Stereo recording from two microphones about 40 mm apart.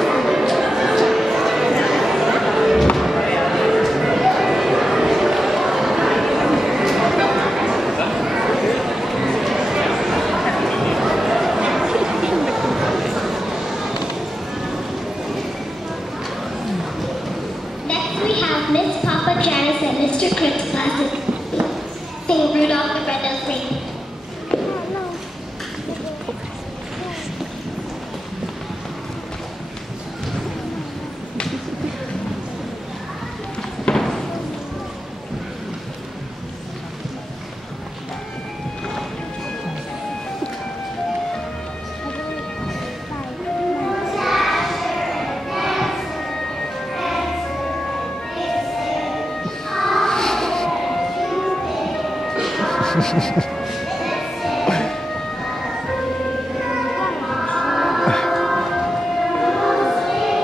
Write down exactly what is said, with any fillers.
Miss Papa Janice and Mister Crick's classic, Sing Rudolph the Red-Nosed Reindeer.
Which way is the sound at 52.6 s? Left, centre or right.
Centre.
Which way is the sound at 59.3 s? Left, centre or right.
Centre.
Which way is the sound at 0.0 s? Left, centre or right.
Centre.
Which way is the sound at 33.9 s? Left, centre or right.
Centre.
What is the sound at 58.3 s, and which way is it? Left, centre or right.
Train, centre.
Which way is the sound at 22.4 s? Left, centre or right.
Centre.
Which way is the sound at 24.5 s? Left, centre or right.
Left.